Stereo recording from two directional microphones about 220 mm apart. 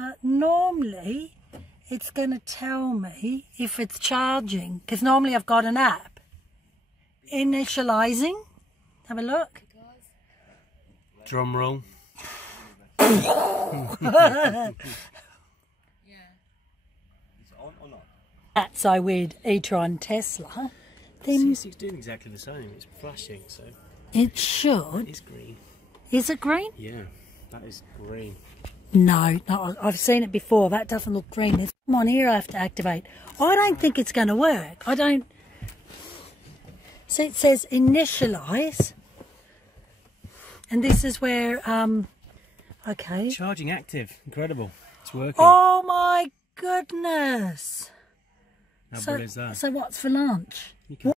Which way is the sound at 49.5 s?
15° left (ahead or behind).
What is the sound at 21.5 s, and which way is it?
Speech, 50° left (ahead or behind).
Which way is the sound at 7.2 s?
Centre (ahead or behind).